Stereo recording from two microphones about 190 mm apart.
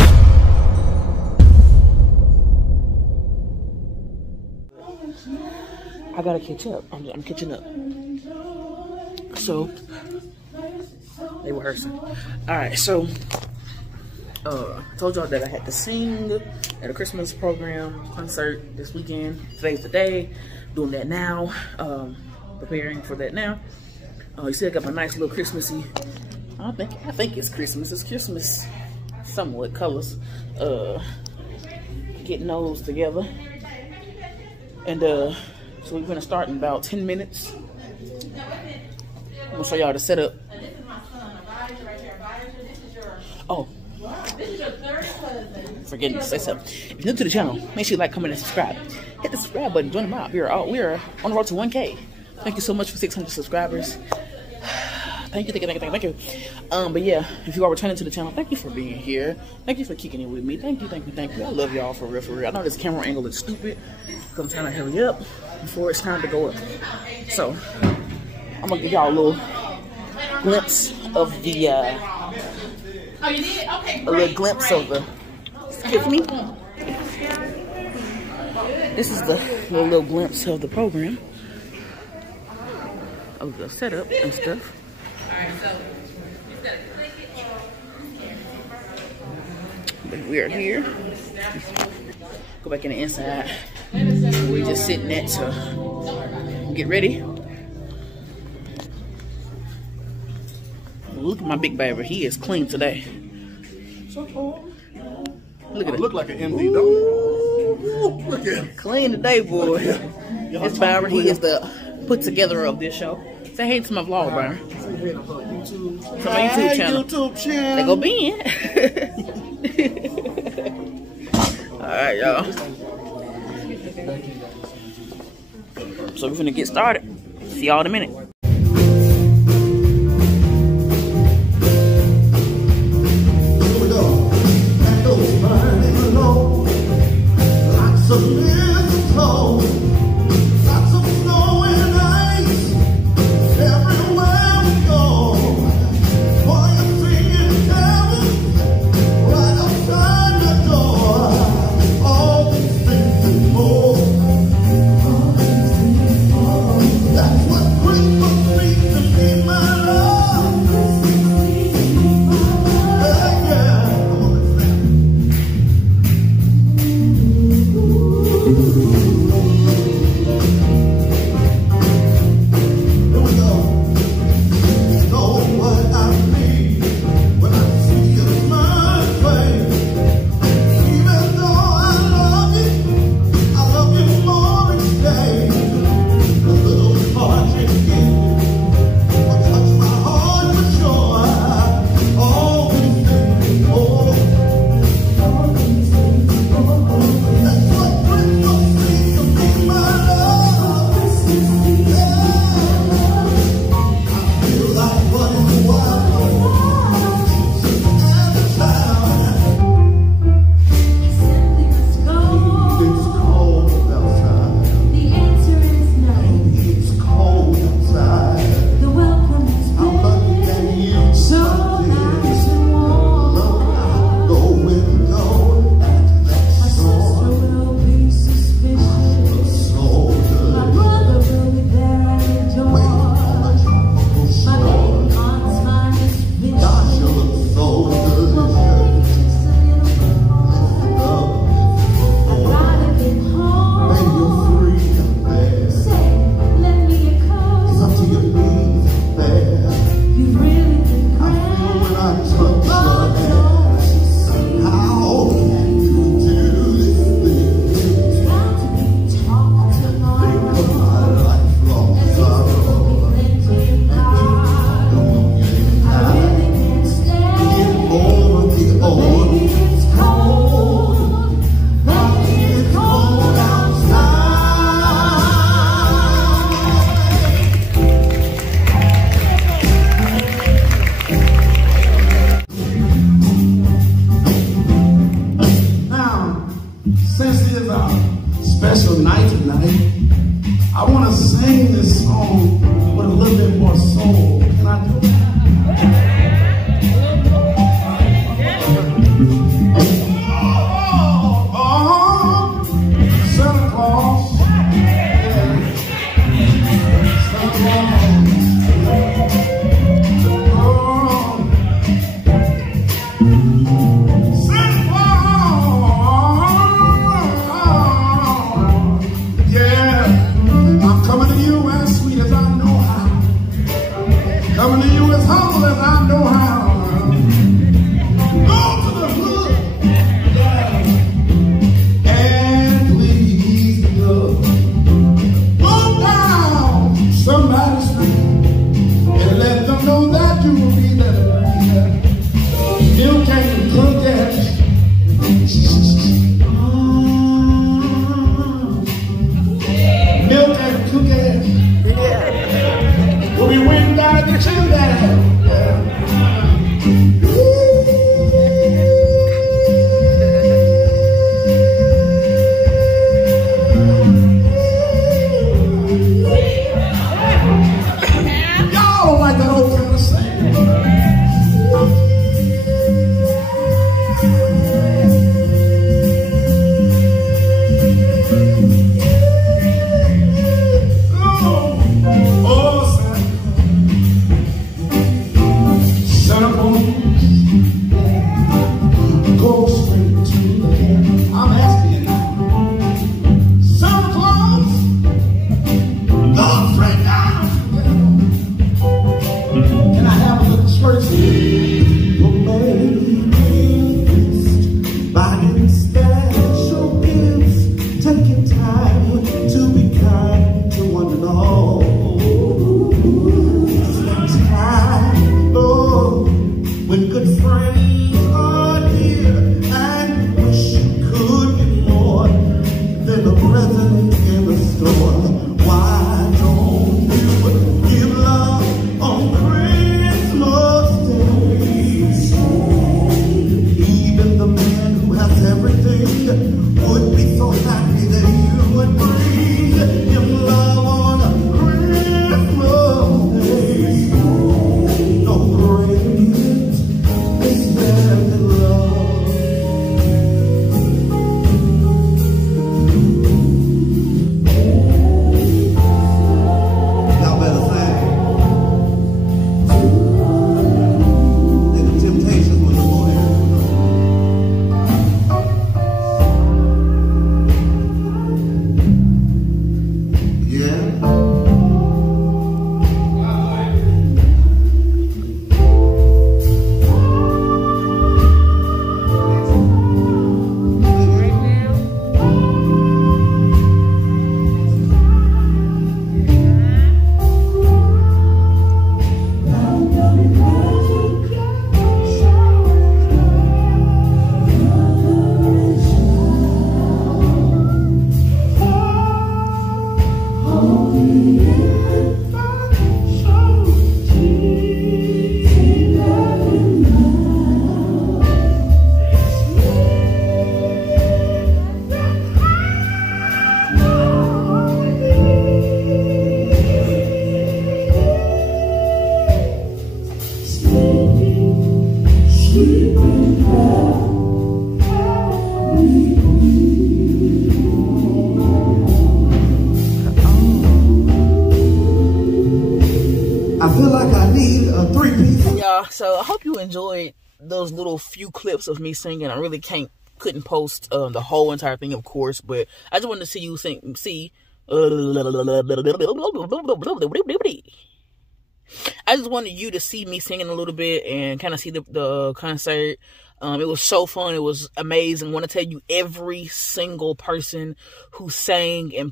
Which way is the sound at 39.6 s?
10° right (ahead or behind).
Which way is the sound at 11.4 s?
10° right (ahead or behind).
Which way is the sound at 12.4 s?
Centre (ahead or behind).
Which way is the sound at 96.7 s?
Centre (ahead or behind).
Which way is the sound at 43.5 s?
5° right (ahead or behind).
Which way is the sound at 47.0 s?
5° left (ahead or behind).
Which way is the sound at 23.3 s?
5° left (ahead or behind).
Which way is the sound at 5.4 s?
5° left (ahead or behind).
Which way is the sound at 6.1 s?
5° left (ahead or behind).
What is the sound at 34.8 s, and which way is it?
A man's voice, 5° left (ahead or behind).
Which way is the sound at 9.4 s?
5° left (ahead or behind).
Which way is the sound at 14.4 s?
10° left (ahead or behind).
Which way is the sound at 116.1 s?
5° left (ahead or behind).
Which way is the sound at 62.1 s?
Centre (ahead or behind).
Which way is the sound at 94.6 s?
5° left (ahead or behind).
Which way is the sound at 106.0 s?
Centre (ahead or behind).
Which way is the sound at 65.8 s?
15° left (ahead or behind).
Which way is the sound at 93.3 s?
Centre (ahead or behind).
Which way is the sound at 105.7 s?
15° left (ahead or behind).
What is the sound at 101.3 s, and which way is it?
Speech, centre (ahead or behind).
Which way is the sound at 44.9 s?
10° right (ahead or behind).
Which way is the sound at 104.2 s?
15° right (ahead or behind).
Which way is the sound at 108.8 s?
15° left (ahead or behind).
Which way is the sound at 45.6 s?
Centre (ahead or behind).